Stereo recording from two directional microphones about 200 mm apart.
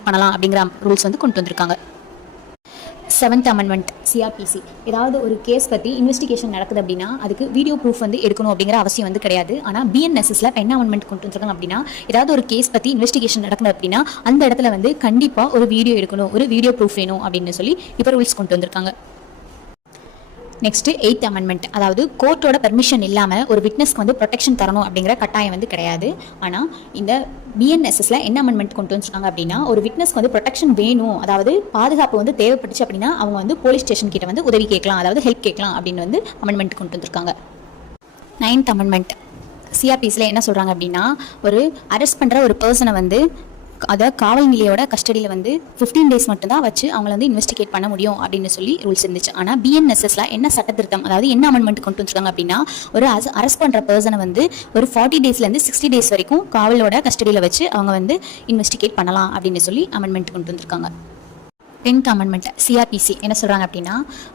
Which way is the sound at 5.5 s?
35° left (ahead or behind).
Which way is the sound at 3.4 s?
45° left (ahead or behind).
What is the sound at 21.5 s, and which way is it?
A woman's voice, 45° left (ahead or behind).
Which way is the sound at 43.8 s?
50° left (ahead or behind).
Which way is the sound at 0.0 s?
55° left (ahead or behind).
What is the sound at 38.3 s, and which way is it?
A woman's voice, 50° left (ahead or behind).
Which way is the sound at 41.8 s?
45° left (ahead or behind).